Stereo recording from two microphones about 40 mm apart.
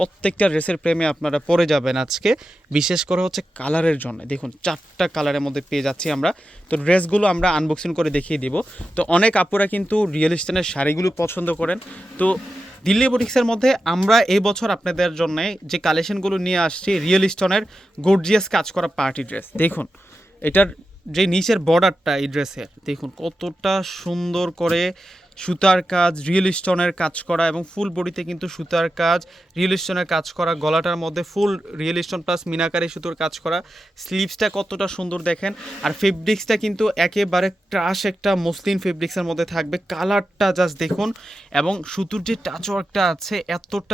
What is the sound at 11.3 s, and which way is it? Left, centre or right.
Speech, left.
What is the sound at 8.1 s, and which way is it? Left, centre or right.
Speech, left.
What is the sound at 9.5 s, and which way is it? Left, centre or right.
Speech, left.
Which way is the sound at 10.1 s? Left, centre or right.
Left.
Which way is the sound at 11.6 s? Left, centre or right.
Left.